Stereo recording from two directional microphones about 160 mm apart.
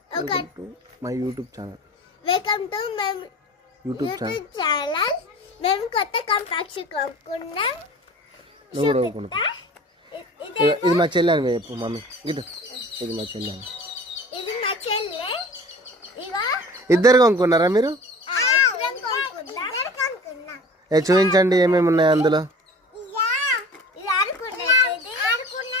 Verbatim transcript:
Welcome to my YouTube channel. Welcome to my YouTube, YouTube channel. మేము కొత్త compact కొనుక్కున్నాం. నువ్వు కూడా కొనుక్కో. ఇది మా చెల్లి అని చెప్పు మమ్మీ. ఇది ఇది మా చెల్లి. ఇది మా చెల్లి. ఇగో ఇద్దరు కొనుక్కున్నారా మీరు? ఆ ఇద్దరం కొనుక్కున్నాం. ఇద్దరు కొనుక్కున్నాం. ఏ చూపించండి ఏమేమి ఉన్నాయి అందులో.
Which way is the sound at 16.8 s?
20° right (ahead or behind).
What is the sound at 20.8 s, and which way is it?
A man's voice, 20° right (ahead or behind).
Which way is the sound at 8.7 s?
35° right (ahead or behind).